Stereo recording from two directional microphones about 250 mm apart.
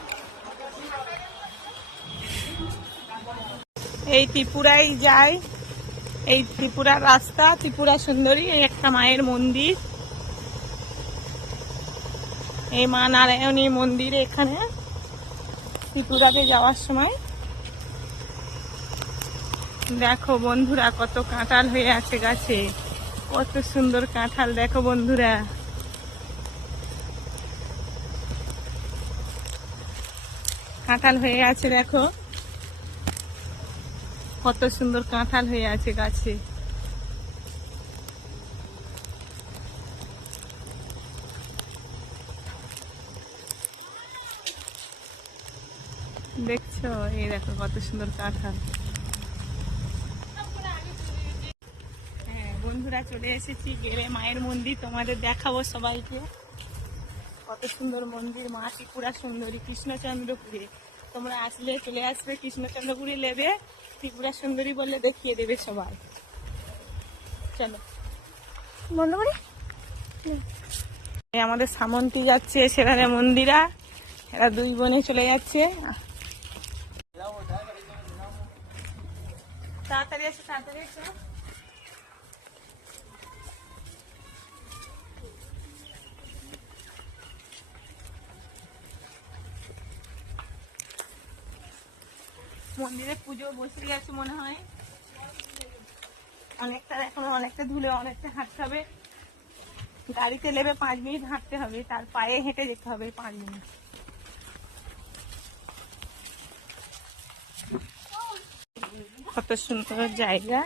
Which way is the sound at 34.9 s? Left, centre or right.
Centre.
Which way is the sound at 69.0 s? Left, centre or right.
Centre.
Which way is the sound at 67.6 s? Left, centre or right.
Left.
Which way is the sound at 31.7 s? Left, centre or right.
Centre.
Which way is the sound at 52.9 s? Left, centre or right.
Centre.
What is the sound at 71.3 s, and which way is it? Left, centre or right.
Speech, centre.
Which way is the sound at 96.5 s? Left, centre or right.
Centre.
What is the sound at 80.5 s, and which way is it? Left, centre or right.
Speech, centre.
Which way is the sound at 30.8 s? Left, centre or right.
Left.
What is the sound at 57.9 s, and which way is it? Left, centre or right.
Speech, centre.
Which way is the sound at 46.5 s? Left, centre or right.
Centre.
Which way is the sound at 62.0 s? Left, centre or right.
Centre.